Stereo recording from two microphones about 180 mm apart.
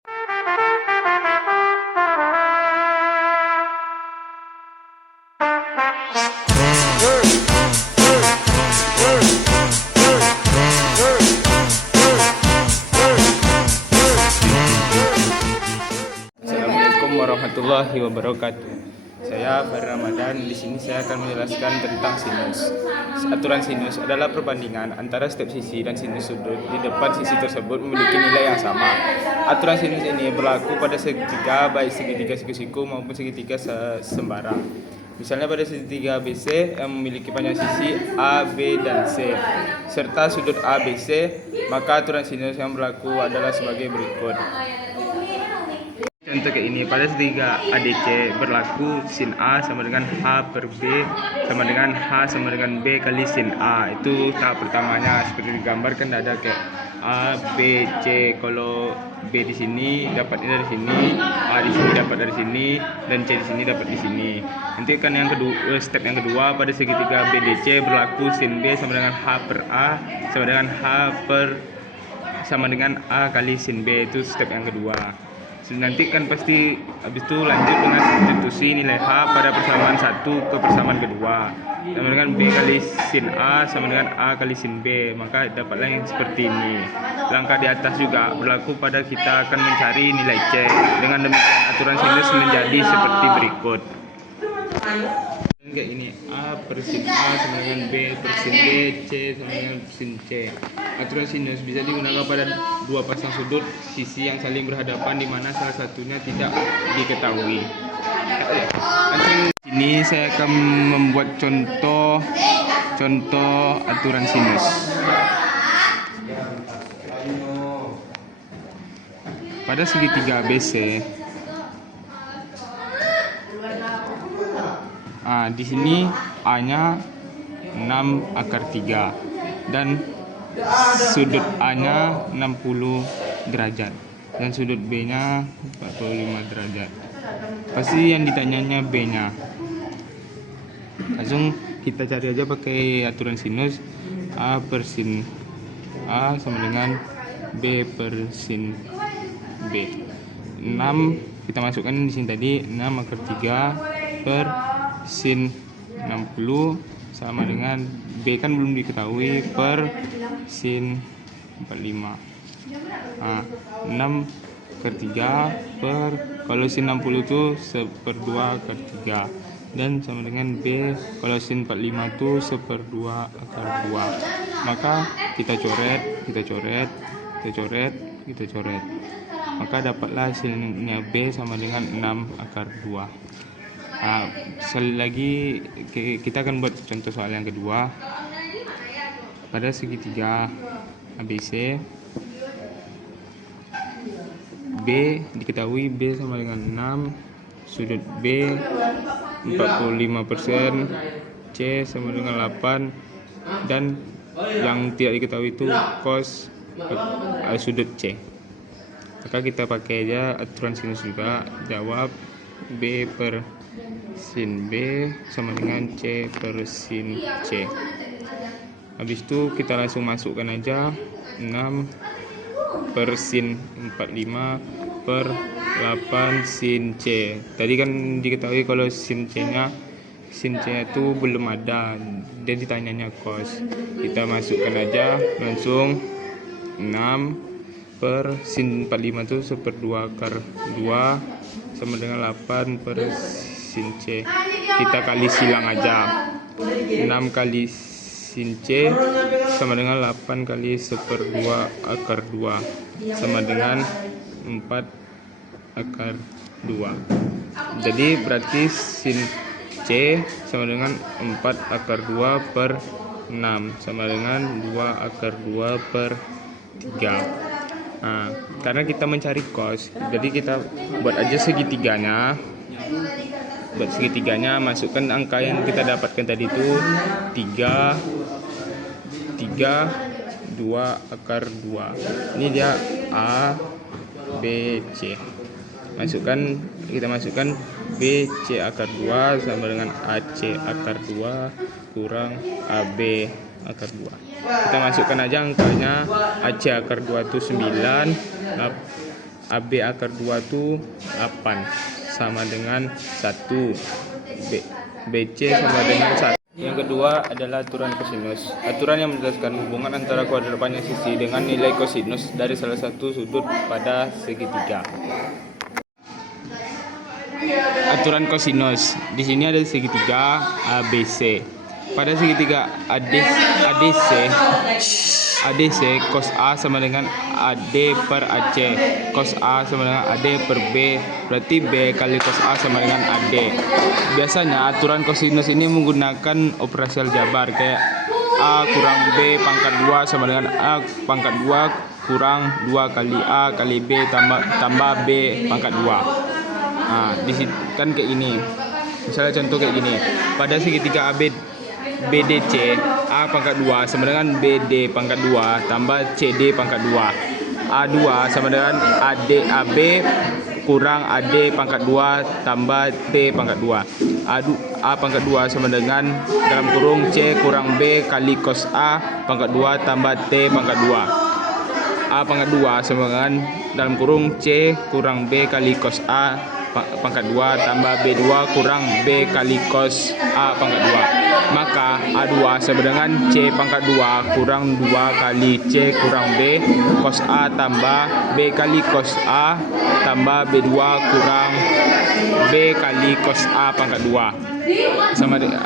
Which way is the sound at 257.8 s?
50° right (ahead or behind).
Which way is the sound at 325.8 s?
35° right (ahead or behind).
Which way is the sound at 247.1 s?
55° right (ahead or behind).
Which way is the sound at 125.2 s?
35° right (ahead or behind).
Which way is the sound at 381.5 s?
30° right (ahead or behind).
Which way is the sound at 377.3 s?
30° right (ahead or behind).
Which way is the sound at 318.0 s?
40° right (ahead or behind).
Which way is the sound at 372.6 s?
35° right (ahead or behind).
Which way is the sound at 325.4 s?
35° right (ahead or behind).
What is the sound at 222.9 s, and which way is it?
Speech, 45° right (ahead or behind).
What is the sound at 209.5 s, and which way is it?
Speech, 40° right (ahead or behind).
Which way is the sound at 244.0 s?
55° right (ahead or behind).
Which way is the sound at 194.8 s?
50° right (ahead or behind).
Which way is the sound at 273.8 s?
45° right (ahead or behind).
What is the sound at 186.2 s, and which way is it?
Speech, 40° right (ahead or behind).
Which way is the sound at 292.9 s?
45° right (ahead or behind).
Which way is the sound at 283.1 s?
55° right (ahead or behind).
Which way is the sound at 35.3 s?
Centre (ahead or behind).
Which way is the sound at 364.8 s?
30° right (ahead or behind).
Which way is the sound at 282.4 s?
50° right (ahead or behind).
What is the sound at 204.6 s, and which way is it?
A man's voice, 40° right (ahead or behind).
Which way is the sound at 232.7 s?
50° right (ahead or behind).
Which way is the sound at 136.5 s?
40° right (ahead or behind).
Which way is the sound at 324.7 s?
60° left (ahead or behind).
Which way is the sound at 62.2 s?
40° right (ahead or behind).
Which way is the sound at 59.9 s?
40° right (ahead or behind).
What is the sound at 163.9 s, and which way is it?
A man's voice, 40° right (ahead or behind).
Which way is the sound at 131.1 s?
45° right (ahead or behind).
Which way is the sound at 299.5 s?
50° right (ahead or behind).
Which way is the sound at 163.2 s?
40° right (ahead or behind).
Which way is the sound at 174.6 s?
35° right (ahead or behind).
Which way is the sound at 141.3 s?
40° right (ahead or behind).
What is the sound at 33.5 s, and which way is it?
A man's voice, centre (ahead or behind).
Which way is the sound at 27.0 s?
Centre (ahead or behind).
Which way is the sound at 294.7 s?
50° right (ahead or behind).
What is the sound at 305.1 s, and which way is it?
A man's voice, 50° right (ahead or behind).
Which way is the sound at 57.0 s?
45° right (ahead or behind).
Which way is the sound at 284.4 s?
50° right (ahead or behind).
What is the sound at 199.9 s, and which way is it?
A man's voice, 40° right (ahead or behind).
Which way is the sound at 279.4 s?
50° right (ahead or behind).